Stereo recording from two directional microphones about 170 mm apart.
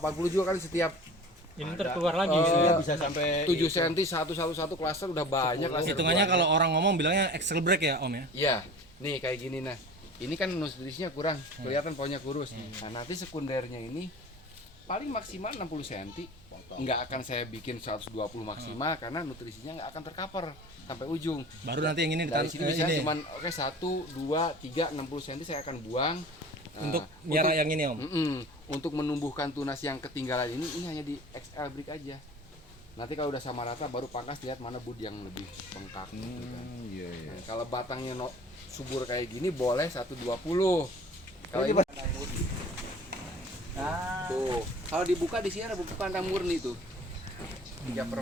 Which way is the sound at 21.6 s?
70° right (ahead or behind).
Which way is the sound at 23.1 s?
20° left (ahead or behind).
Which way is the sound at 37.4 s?
25° left (ahead or behind).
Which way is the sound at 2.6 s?
45° left (ahead or behind).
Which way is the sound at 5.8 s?
90° right.